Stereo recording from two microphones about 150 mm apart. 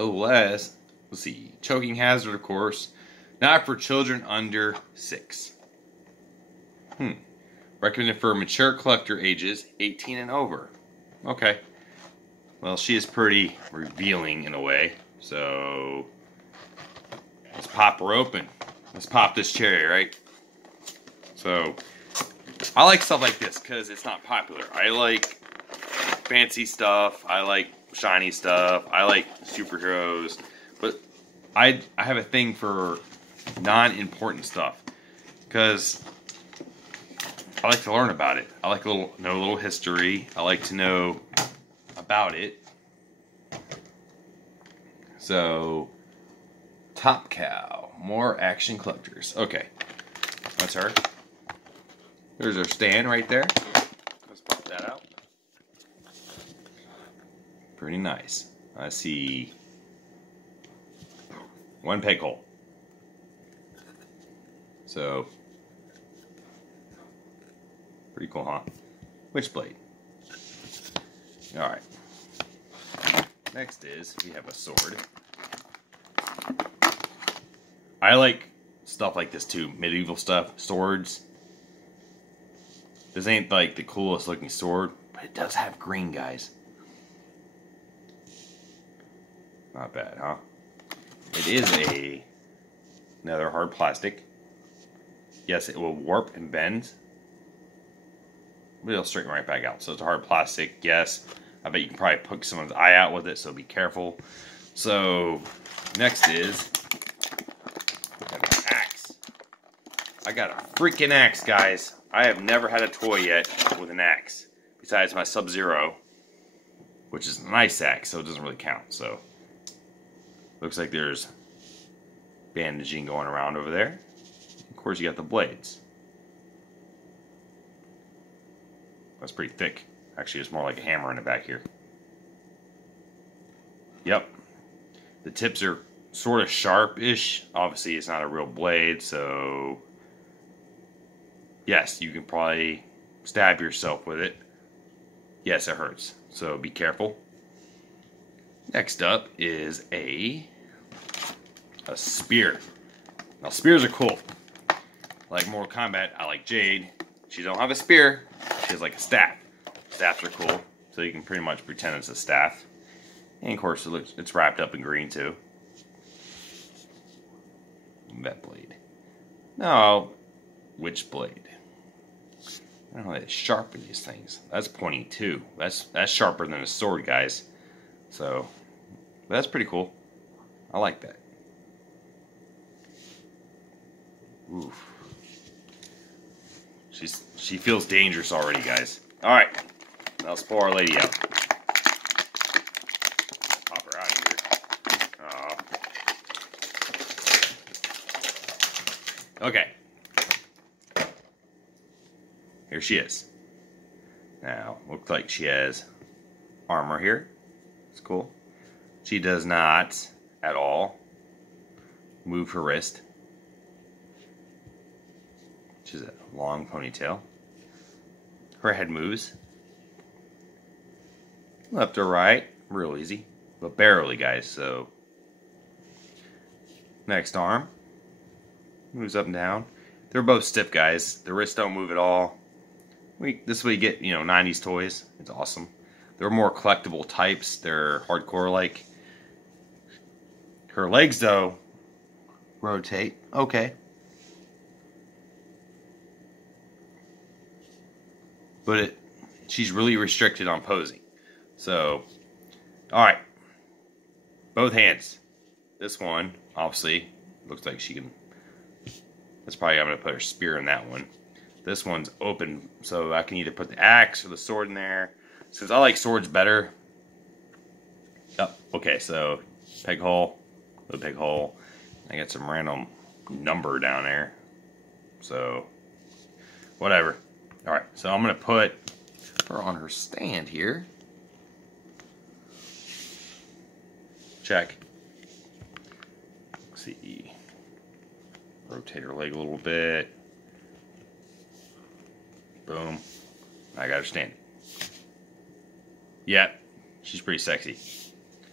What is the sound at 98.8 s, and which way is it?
Speech, 5° right (ahead or behind).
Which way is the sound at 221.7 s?
10° right (ahead or behind).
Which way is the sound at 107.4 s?
25° left (ahead or behind).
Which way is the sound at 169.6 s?
5° right (ahead or behind).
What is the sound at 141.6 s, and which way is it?
Speech, centre (ahead or behind).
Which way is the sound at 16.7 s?
10° left (ahead or behind).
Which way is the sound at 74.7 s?
20° left (ahead or behind).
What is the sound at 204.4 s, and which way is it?
Speech, centre (ahead or behind).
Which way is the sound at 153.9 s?
25° left (ahead or behind).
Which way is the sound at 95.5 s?
5° right (ahead or behind).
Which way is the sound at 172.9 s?
Centre (ahead or behind).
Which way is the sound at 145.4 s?
Centre (ahead or behind).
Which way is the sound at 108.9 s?
25° left (ahead or behind).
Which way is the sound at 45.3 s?
10° right (ahead or behind).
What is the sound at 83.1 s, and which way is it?
Speech, centre (ahead or behind).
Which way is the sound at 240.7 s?
5° left (ahead or behind).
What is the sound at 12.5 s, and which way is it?
Speech, 5° right (ahead or behind).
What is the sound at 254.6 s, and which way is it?
Speech, 5° left (ahead or behind).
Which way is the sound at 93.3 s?
5° right (ahead or behind).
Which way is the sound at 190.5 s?
15° left (ahead or behind).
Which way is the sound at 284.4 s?
Centre (ahead or behind).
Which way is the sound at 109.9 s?
25° left (ahead or behind).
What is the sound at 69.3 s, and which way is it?
Speech, 5° right (ahead or behind).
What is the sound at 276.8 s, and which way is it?
Speech, centre (ahead or behind).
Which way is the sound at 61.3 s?
5° right (ahead or behind).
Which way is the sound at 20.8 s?
5° left (ahead or behind).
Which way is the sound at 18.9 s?
Centre (ahead or behind).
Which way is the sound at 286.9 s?
Centre (ahead or behind).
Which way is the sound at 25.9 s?
Centre (ahead or behind).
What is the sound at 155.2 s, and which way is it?
Speech, 5° right (ahead or behind).